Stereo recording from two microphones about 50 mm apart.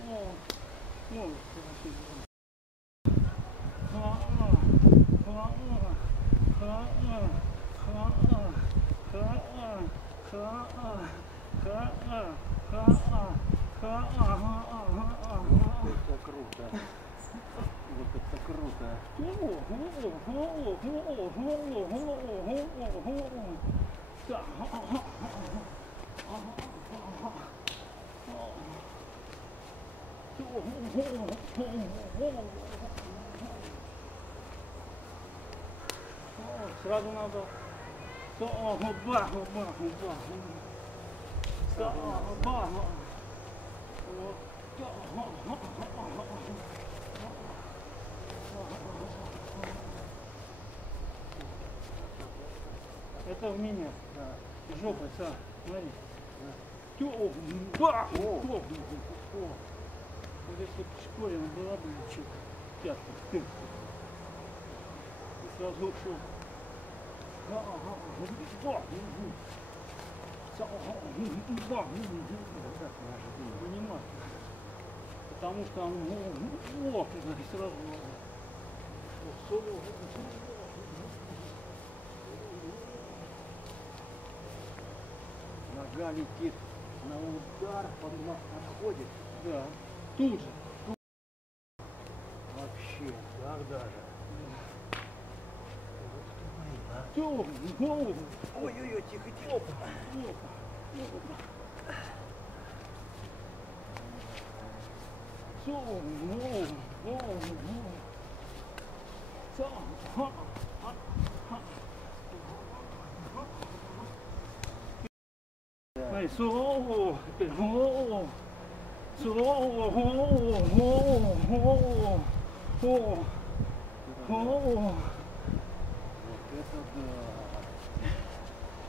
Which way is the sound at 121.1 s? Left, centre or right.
Centre.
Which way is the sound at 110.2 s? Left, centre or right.
Centre.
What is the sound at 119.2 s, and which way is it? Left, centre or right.
Speech, centre.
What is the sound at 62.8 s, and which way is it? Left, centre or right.
Insect, centre.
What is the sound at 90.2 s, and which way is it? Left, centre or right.
Speech, left.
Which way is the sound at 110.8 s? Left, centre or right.
Centre.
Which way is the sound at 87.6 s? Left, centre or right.
Left.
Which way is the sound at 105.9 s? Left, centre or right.
Centre.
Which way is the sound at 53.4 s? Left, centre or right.
Centre.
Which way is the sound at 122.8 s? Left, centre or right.
Centre.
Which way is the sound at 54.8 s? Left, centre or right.
Centre.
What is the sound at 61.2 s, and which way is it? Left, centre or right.
Speech, left.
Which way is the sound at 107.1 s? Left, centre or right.
Left.